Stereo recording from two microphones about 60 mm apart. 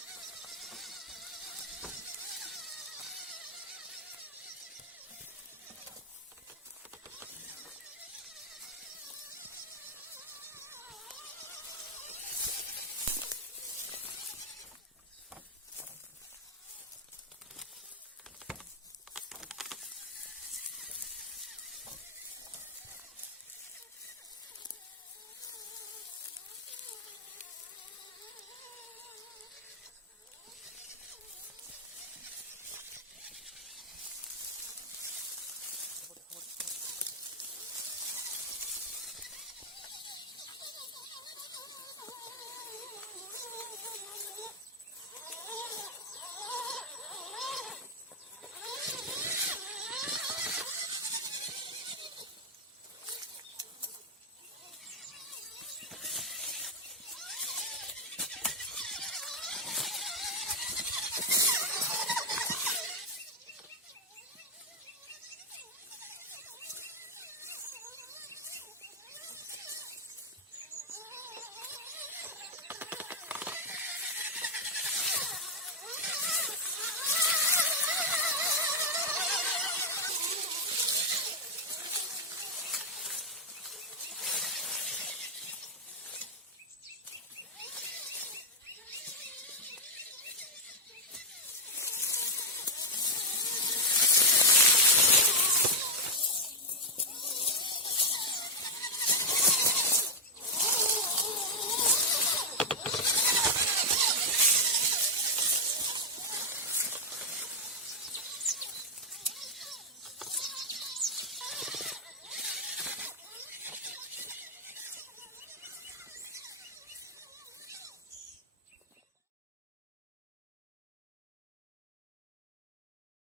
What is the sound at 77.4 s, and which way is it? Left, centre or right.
Mosquito, right.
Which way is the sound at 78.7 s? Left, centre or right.
Right.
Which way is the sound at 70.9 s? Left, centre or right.
Right.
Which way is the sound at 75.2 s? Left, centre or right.
Centre.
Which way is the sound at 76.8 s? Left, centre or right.
Centre.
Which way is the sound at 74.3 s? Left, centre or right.
Right.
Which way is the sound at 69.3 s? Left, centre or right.
Right.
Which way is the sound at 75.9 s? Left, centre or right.
Right.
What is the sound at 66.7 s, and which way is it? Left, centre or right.
Squeal, right.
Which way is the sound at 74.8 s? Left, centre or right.
Centre.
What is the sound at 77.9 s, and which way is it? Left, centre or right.
Mosquito, right.